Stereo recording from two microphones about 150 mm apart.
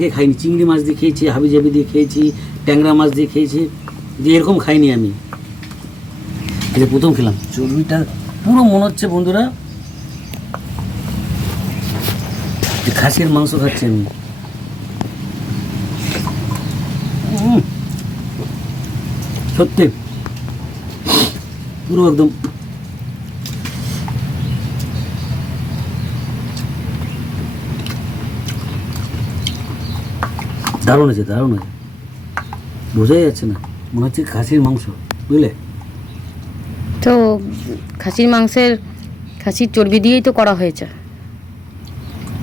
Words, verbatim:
খাইনি, চিংড়ি মাছ দিয়ে খেয়েছি, হাবিজাবি দিয়ে খেয়েছি, ট্যাংরা মাছ দিয়ে খেয়েছি, যে এরকম খাইনি আমি। এটা প্রথম খেলাম, চর্বিটা পুরো মনে হচ্ছে বন্ধুরা খাসির মাংস খাচ্ছি আমি। সত্যি পুরো একদম দারুণ আছে, দারুণ আছে, বোঝাই যাচ্ছে না, মনে হচ্ছে খাসির মাংস, বুঝলে? তো খাসির মাংসের খাসির চর্বি দিয়েই তো করা হয়েছে।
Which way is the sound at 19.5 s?
10° right (ahead or behind).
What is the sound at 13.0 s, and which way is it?
Speech, 15° right (ahead or behind).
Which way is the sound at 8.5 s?
5° left (ahead or behind).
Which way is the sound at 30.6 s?
10° right (ahead or behind).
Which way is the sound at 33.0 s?
10° right (ahead or behind).